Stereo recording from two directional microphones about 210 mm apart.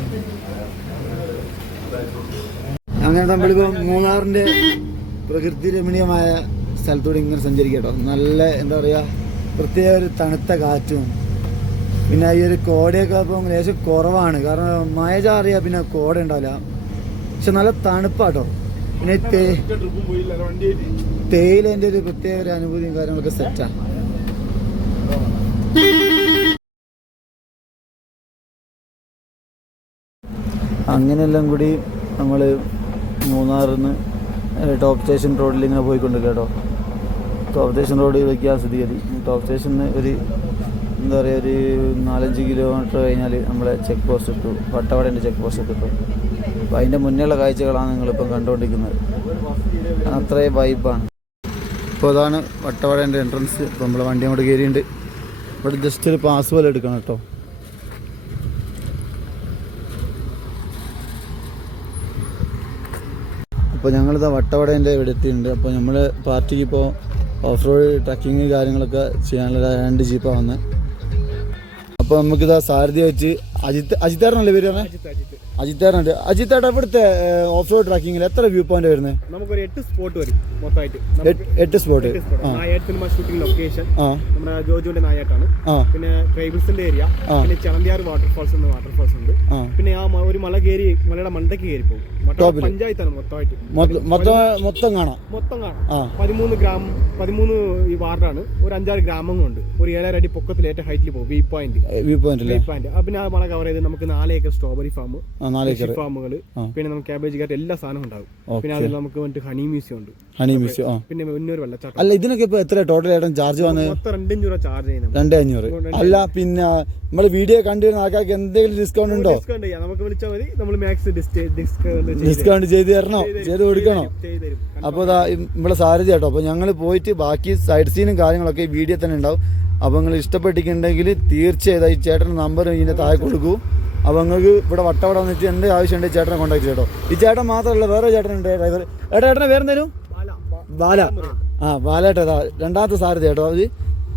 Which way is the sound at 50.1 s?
5° left (ahead or behind).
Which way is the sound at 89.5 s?
35° right (ahead or behind).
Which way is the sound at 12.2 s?
55° right (ahead or behind).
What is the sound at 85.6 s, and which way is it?
Speech, 35° right (ahead or behind).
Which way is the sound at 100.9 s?
50° right (ahead or behind).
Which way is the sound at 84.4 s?
15° right (ahead or behind).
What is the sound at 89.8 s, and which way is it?
A man's voice, 15° right (ahead or behind).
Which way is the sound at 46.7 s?
Centre (ahead or behind).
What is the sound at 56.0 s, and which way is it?
Speech, 35° right (ahead or behind).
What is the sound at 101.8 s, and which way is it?
Speech, 30° right (ahead or behind).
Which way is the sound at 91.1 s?
10° right (ahead or behind).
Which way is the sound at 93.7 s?
35° right (ahead or behind).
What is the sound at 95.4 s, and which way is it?
A man's voice, 15° right (ahead or behind).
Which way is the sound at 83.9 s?
35° right (ahead or behind).